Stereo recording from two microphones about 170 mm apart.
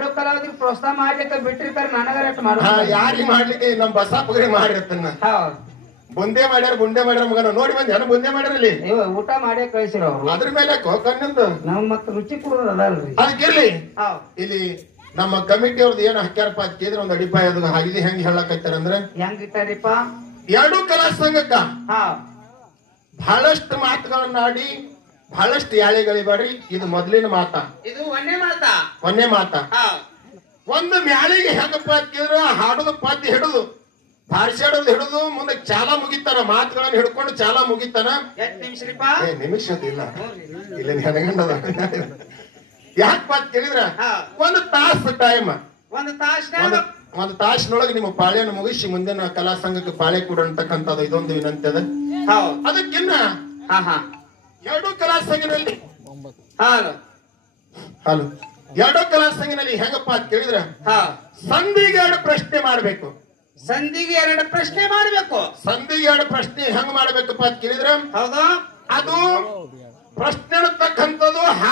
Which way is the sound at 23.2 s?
20° left (ahead or behind).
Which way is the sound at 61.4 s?
20° left (ahead or behind).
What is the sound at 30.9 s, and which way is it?
A man's voice, 20° left (ahead or behind).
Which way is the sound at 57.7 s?
20° left (ahead or behind).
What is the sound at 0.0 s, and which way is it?
A man's voice, 20° left (ahead or behind).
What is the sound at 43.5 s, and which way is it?
A man's voice, 20° left (ahead or behind).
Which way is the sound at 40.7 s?
20° left (ahead or behind).